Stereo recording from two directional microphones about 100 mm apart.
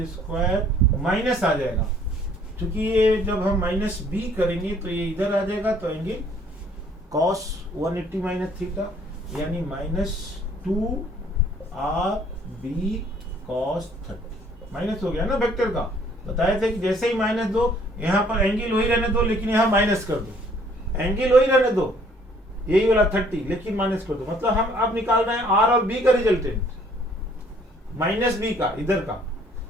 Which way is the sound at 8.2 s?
15° right (ahead or behind).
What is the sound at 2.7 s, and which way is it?
Speech, 20° right (ahead or behind).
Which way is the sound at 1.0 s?
5° right (ahead or behind).